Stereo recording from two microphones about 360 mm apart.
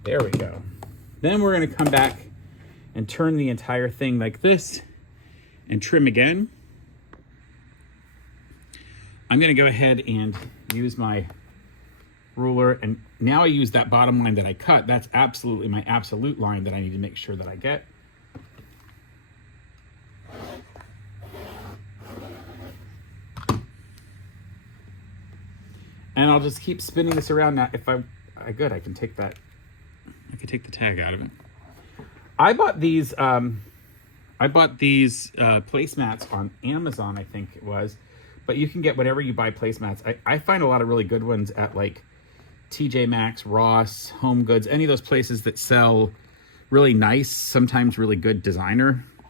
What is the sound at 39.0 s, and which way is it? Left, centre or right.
Speech, left.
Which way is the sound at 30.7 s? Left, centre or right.
Centre.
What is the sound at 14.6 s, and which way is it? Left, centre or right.
Speech, left.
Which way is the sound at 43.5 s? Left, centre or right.
Left.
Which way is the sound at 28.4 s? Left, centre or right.
Left.